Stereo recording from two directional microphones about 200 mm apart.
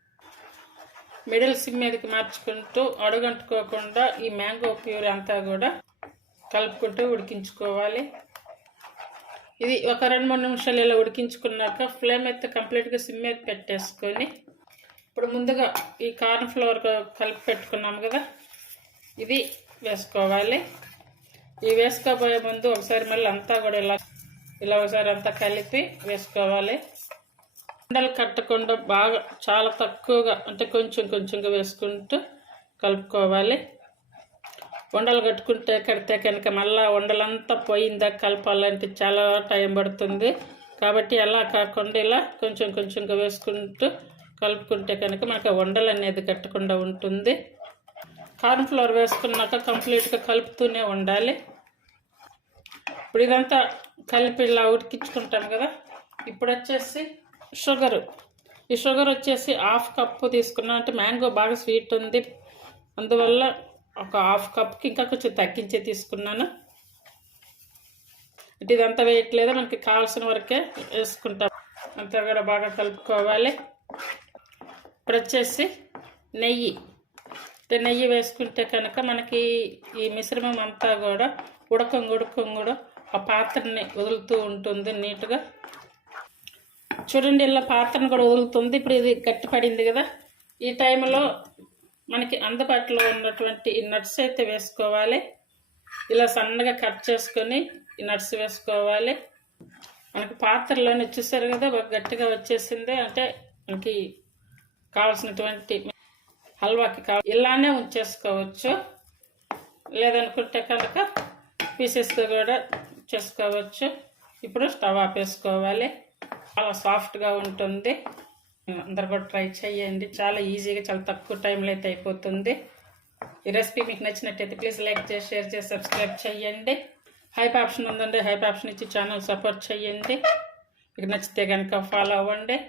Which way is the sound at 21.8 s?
40° right (ahead or behind).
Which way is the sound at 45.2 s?
35° right (ahead or behind).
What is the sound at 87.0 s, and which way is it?
Speech, 35° right (ahead or behind).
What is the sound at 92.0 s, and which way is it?
Speech, 45° right (ahead or behind).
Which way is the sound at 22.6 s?
40° right (ahead or behind).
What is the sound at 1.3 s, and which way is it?
Speech, 35° right (ahead or behind).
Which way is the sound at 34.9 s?
35° right (ahead or behind).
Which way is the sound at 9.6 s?
35° right (ahead or behind).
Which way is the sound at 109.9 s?
40° right (ahead or behind).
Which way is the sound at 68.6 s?
35° right (ahead or behind).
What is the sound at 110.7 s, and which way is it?
Speech, 40° right (ahead or behind).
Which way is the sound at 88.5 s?
35° right (ahead or behind).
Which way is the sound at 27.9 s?
40° right (ahead or behind).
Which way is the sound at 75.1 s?
35° right (ahead or behind).